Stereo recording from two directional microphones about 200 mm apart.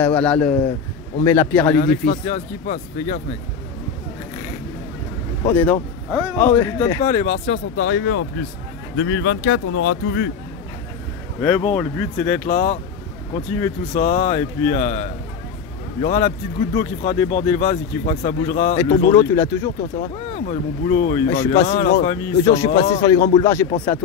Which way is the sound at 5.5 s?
10° left (ahead or behind).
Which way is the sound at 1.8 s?
45° left (ahead or behind).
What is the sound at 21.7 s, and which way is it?
Speech, 35° left (ahead or behind).